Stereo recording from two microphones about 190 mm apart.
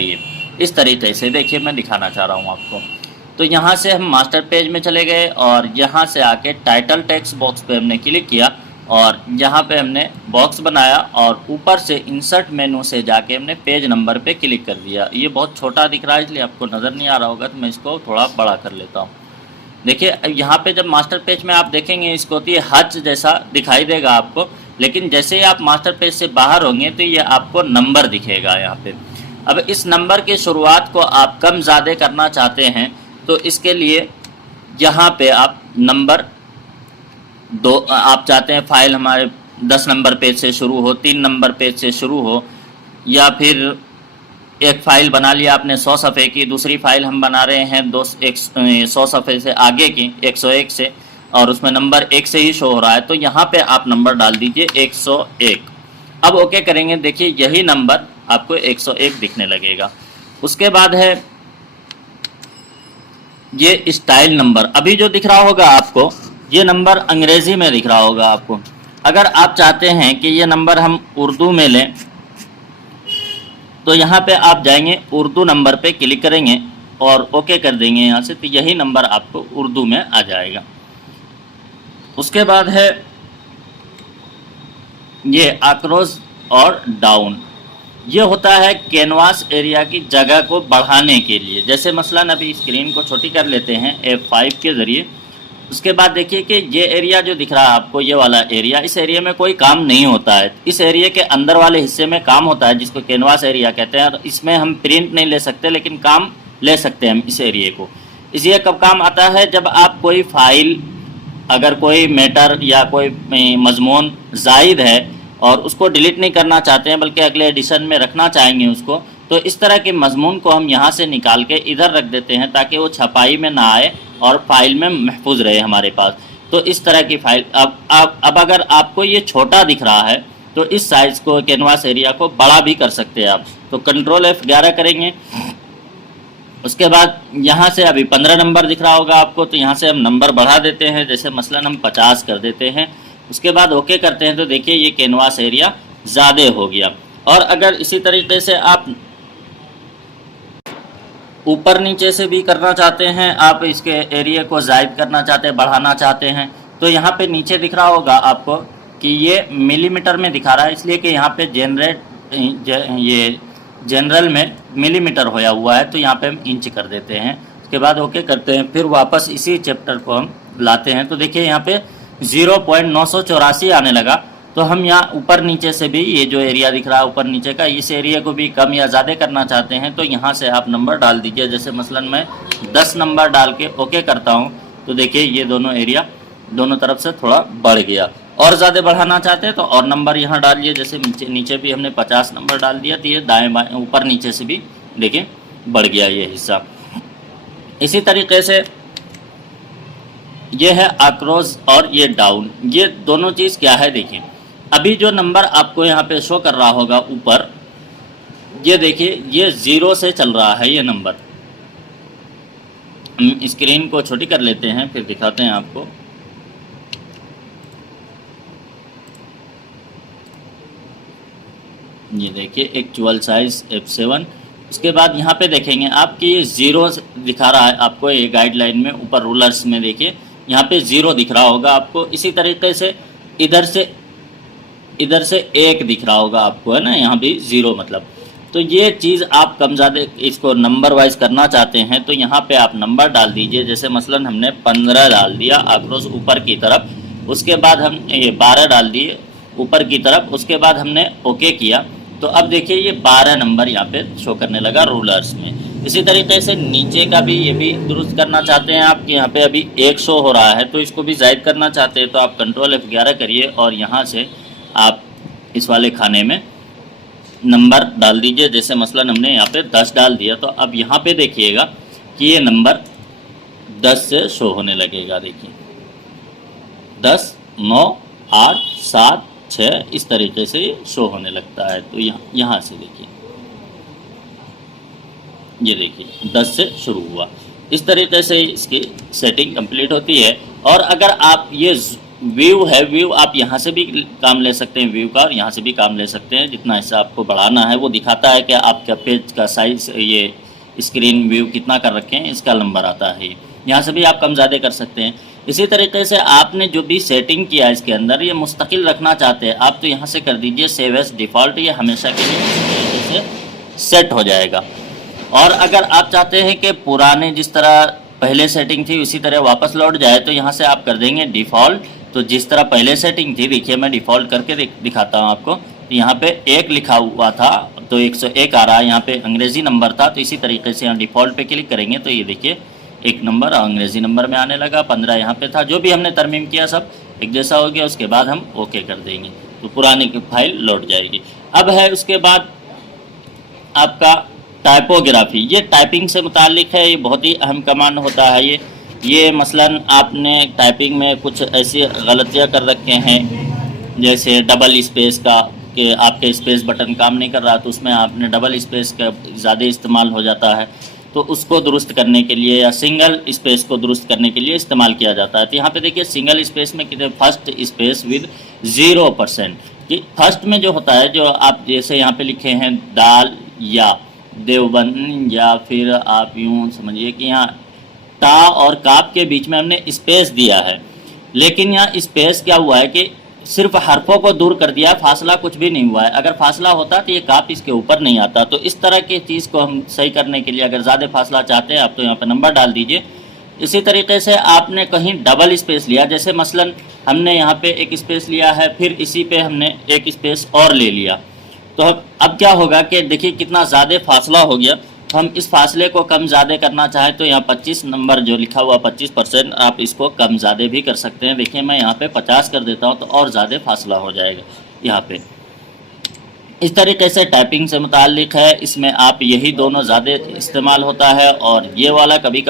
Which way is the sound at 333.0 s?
35° right (ahead or behind).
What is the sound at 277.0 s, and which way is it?
Speech, 35° right (ahead or behind).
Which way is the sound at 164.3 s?
15° right (ahead or behind).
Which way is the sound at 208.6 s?
40° right (ahead or behind).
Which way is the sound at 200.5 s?
40° right (ahead or behind).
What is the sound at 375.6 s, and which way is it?
A man's voice, 40° right (ahead or behind).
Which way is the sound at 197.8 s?
40° right (ahead or behind).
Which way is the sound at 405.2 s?
40° right (ahead or behind).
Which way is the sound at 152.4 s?
20° right (ahead or behind).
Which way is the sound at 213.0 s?
40° right (ahead or behind).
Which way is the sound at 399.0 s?
40° right (ahead or behind).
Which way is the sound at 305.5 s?
35° right (ahead or behind).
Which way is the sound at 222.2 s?
40° right (ahead or behind).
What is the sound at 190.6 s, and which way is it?
Speech, 10° right (ahead or behind).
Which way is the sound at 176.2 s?
15° right (ahead or behind).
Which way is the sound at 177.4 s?
40° right (ahead or behind).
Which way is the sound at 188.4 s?
45° right (ahead or behind).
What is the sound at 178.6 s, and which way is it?
Speech, 15° right (ahead or behind).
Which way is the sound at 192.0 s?
40° right (ahead or behind).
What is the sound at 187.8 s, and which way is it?
A man's voice, 20° right (ahead or behind).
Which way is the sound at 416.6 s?
40° right (ahead or behind).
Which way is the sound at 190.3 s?
25° right (ahead or behind).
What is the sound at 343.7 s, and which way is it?
Speech, 40° right (ahead or behind).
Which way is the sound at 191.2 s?
40° right (ahead or behind).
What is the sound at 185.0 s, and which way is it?
Speech, 15° right (ahead or behind).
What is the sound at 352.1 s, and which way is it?
Speech, 35° right (ahead or behind).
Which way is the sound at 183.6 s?
40° right (ahead or behind).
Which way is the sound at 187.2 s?
20° right (ahead or behind).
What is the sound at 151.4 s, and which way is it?
Speech, 40° right (ahead or behind).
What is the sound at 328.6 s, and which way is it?
Speech, 35° right (ahead or behind).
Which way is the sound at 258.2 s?
30° right (ahead or behind).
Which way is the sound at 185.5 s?
40° right (ahead or behind).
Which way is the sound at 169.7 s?
10° right (ahead or behind).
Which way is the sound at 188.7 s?
30° right (ahead or behind).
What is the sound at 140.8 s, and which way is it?
Speech, 35° right (ahead or behind).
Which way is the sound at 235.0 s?
35° right (ahead or behind).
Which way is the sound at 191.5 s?
25° right (ahead or behind).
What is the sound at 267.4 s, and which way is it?
Speech, 40° right (ahead or behind).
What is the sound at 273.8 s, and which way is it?
Speech, 35° right (ahead or behind).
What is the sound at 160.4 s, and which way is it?
Speech, 45° right (ahead or behind).